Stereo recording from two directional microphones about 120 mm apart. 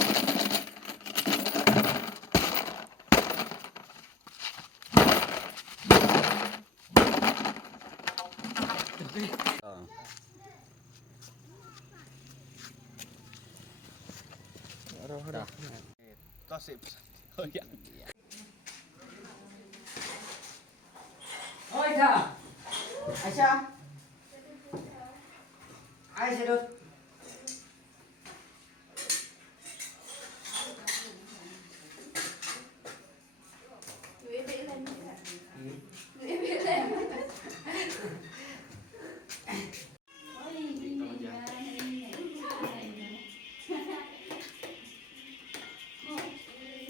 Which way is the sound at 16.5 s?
25° right (ahead or behind).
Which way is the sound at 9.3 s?
20° left (ahead or behind).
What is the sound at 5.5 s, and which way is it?
Coin, 10° left (ahead or behind).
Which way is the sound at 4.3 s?
15° left (ahead or behind).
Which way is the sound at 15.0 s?
25° right (ahead or behind).